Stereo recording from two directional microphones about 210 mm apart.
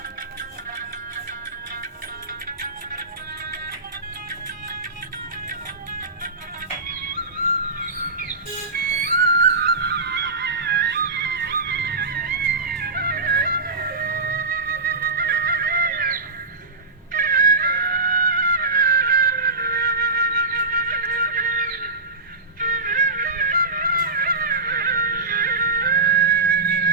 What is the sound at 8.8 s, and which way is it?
Music, 45° right (ahead or behind).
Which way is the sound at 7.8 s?
40° right (ahead or behind).